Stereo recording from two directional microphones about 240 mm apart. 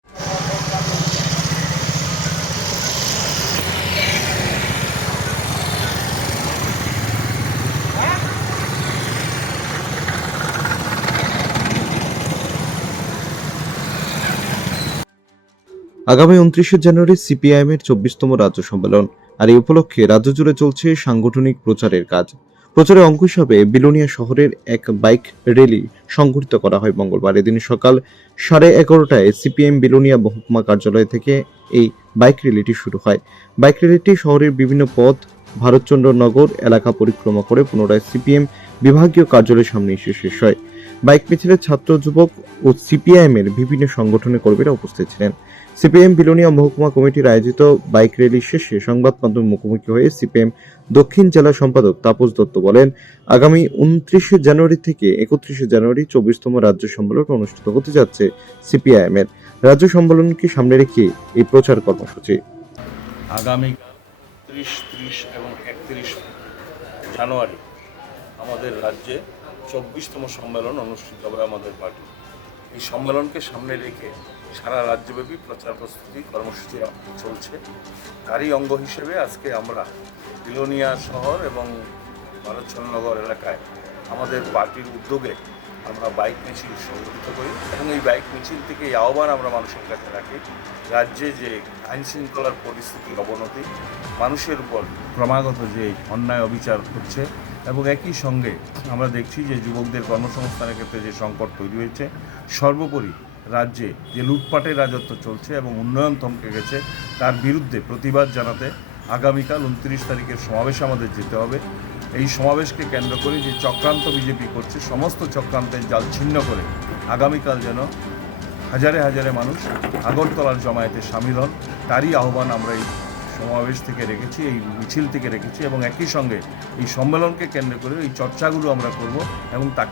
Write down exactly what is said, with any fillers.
আগামী উনত্রিশে জানুয়ারি সিপিআইএম এর চব্বিশতম রাজ্য সম্মেলন, আর এই উপলক্ষে রাজ্য জুড়ে চলছে সাংগঠনিক প্রচারের কাজ। প্রচারের অঙ্গ হিসাবে বিলোনিয়া শহরের এক বাইক র্যালি সংগঠিত করা হয় মঙ্গলবার। এদিন সকাল সাড়ে এগারোটায় সিপিএম বিলোনিয়া মহকুমা কার্যালয় থেকে এই বাইক র্যালিটি শুরু হয়। বাইক র্যালিটি শহরের বিভিন্ন পথ ভারতচন্দ্র নগর এলাকা পরিক্রমা করে পুনরায় সিপিএম বিভাগীয় কার্যালয়ের সামনে এসে শেষ হয়। বাইক মিছিলে ছাত্র, যুবক ও সিপিআইএম এর বিভিন্ন সংগঠনের কর্মীরা উপস্থিত ছিলেন। সিপিএম বিলোনিয়া মহকুমা কমিটির আয়োজিত বাইক র্যালি শেষে সংবাদ মাধ্যম মুখোমুখি হয়ে সিপিএম দক্ষিণ জেলা সম্পাদক তাপস দত্ত বলেন, আগামী উনত্রিশে জানুয়ারি থেকে একত্রিশে জানুয়ারি চব্বিশতম রাজ্য সম্মেলন অনুষ্ঠিত হতে যাচ্ছে সিপিআইএম এর। রাজ্য সম্মেলনকে সামনে রেখে এই প্রচার কর্মসূচি। আগামী ত্রিশ ত্রিশ এবং একত্রিশ জানুয়ারি আমাদের রাজ্যে চব্বিশতম সম্মেলন অনুষ্ঠিত হবে আমাদের পার্টি। এই সম্মেলনকে সামনে রেখে সারা রাজ্যব্যাপী প্রচার প্রস্তুতি কর্মসূচি চলছে। তারই অঙ্গ হিসেবে আজকে আমরা বিলোনিয়া শহর এবং ভারতচন্দ্রনগর এলাকায় আমাদের পার্টির উদ্যোগে আমরা বাইক মিছিল সংগঠিত করি এবং এই বাইক মিছিল থেকে এই আহ্বান আমরা মানুষের কাছে রাখি, রাজ্যে যে আইন শৃঙ্খলার পরিস্থিতির অবনতি, মানুষের উপর ক্রমাগত যে অন্যায় অবিচার হচ্ছে এবং একই সঙ্গে আমরা দেখছি যে যুবকদের কর্মসংস্থানের ক্ষেত্রে যে সংকট তৈরি হয়েছে, সর্বোপরি রাজ্যে যে লুটপাটের রাজত্ব চলছে এবং উন্নয়ন থমকে গেছে, তার বিরুদ্ধে প্রতিবাদ জানাতে আগামীকাল উনত্রিশ তারিখের সমাবেশে আমাদের যেতে হবে। এই সমাবেশকে কেন্দ্র করে যে চক্রান্ত বিজেপি করছে, সমস্ত চক্রান্তের জাল ছিন্ন করে আগামীকাল যেন হাজারে হাজারে মানুষ আগরতলার জমায়েতে সামিল হন, তারই আহ্বান আমরা এই সমাবেশ থেকে রেখেছি, এই মিছিল থেকে রেখেছি এবং একই সঙ্গে এই সম্মেলনকে কেন্দ্র করে এই চর্চাগুলো আমরা করব এবং তাকে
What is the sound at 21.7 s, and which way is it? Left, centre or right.
A man's voice, centre.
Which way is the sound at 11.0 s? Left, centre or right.
Left.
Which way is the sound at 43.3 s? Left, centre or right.
Centre.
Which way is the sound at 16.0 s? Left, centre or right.
Centre.